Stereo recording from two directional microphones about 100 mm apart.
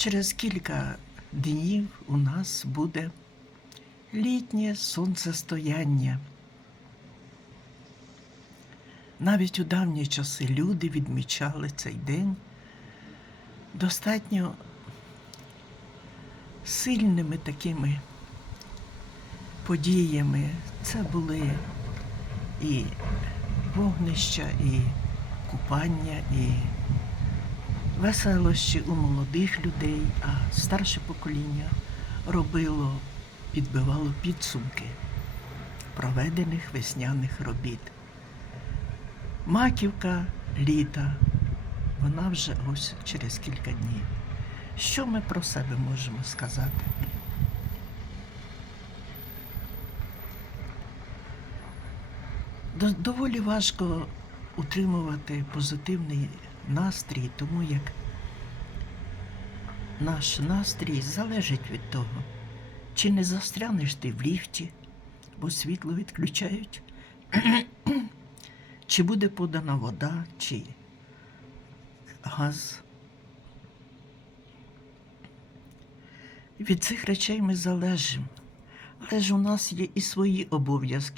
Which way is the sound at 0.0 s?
5° left (ahead or behind).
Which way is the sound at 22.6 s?
15° left (ahead or behind).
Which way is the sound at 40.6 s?
10° left (ahead or behind).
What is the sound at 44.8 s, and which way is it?
Speech, 20° left (ahead or behind).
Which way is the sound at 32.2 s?
10° left (ahead or behind).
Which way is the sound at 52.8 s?
20° left (ahead or behind).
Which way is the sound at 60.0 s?
20° left (ahead or behind).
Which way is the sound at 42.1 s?
10° left (ahead or behind).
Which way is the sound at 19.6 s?
5° left (ahead or behind).